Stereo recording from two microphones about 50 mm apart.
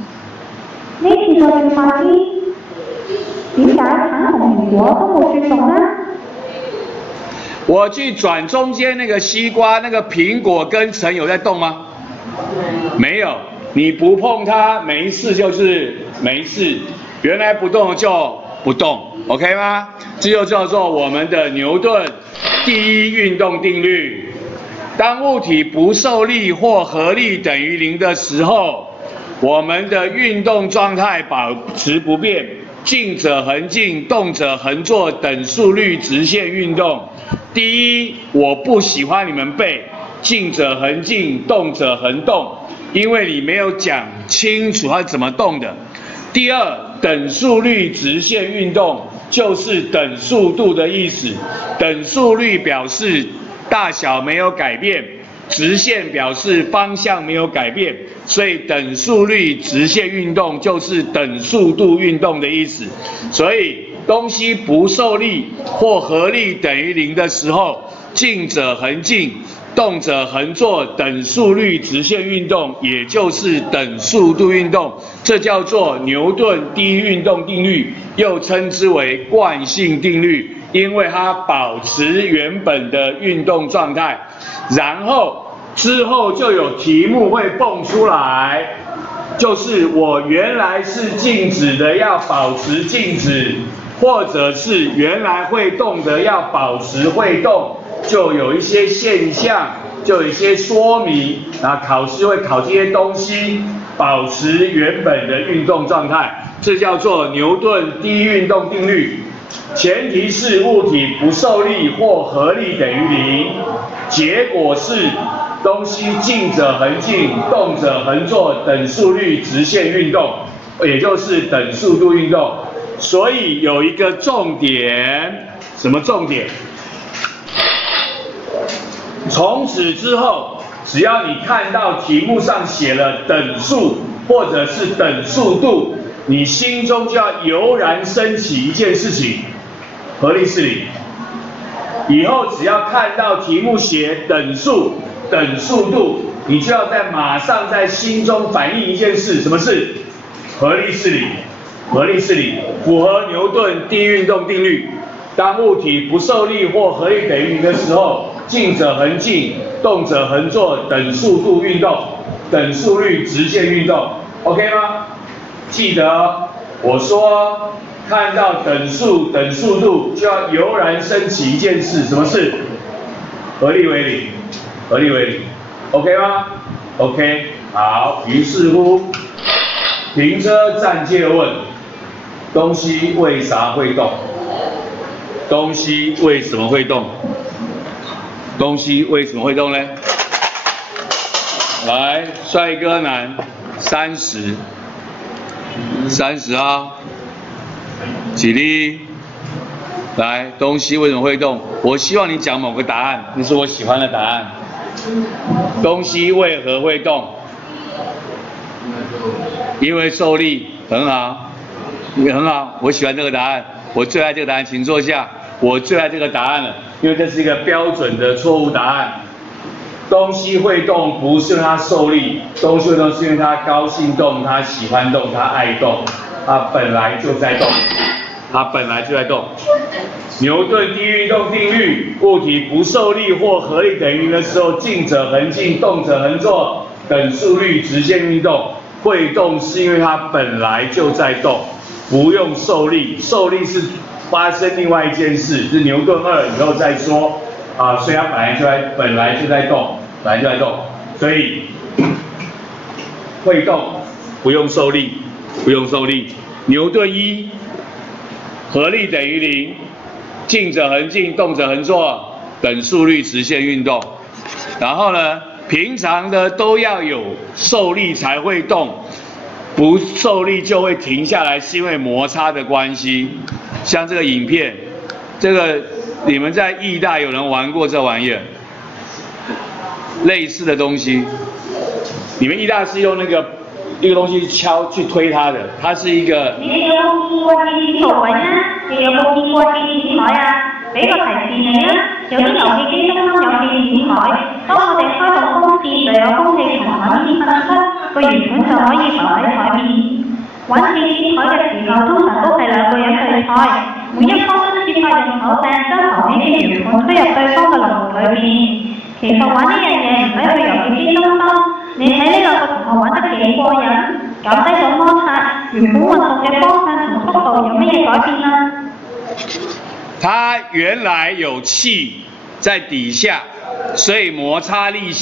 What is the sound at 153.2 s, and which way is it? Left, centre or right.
A man's voice, right.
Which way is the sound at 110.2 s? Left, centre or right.
Right.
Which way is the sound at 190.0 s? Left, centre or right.
Right.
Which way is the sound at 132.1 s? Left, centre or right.
Right.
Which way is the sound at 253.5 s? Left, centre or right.
Right.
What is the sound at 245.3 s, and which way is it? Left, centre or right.
A man's voice, right.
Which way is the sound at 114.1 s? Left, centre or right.
Right.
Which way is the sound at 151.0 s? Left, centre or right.
Right.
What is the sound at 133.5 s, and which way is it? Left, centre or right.
A man's voice, right.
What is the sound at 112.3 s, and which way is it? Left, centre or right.
A man's voice, right.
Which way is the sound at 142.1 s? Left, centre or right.
Right.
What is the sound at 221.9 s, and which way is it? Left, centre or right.
A man's voice, right.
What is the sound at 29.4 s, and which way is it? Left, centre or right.
A man's voice, centre.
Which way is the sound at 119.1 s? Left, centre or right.
Right.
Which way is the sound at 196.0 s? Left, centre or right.
Centre.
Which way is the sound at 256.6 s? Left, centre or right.
Right.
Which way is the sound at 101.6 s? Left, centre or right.
Right.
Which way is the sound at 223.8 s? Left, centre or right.
Right.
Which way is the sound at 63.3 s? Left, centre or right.
Right.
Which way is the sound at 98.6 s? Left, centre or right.
Right.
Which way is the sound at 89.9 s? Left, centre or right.
Right.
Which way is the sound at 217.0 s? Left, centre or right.
Right.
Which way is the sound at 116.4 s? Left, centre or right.
Right.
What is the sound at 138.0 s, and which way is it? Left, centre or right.
A man's voice, right.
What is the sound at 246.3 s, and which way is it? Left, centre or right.
A man's voice, right.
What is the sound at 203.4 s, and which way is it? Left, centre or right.
Speech, right.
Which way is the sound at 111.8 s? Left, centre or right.
Right.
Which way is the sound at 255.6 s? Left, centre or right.
Right.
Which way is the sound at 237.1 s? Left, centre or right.
Right.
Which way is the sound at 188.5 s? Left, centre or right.
Right.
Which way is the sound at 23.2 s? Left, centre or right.
Right.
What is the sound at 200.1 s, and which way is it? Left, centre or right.
A man's voice, centre.